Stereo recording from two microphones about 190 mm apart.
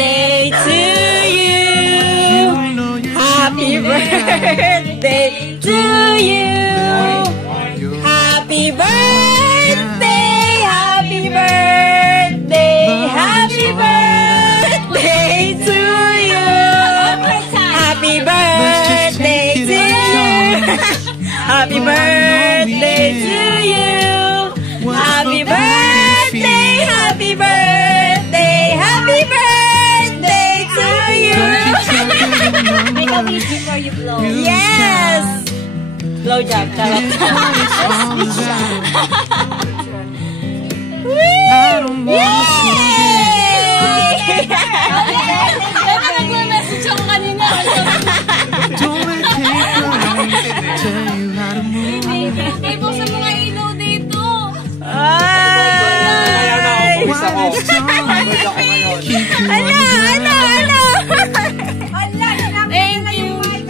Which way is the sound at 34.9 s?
15° right (ahead or behind).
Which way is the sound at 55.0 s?
10° right (ahead or behind).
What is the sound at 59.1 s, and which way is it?
Music, 5° right (ahead or behind).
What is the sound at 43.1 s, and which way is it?
Music, 5° right (ahead or behind).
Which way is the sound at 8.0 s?
20° right (ahead or behind).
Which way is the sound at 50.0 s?
10° right (ahead or behind).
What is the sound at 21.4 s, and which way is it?
Music, 10° right (ahead or behind).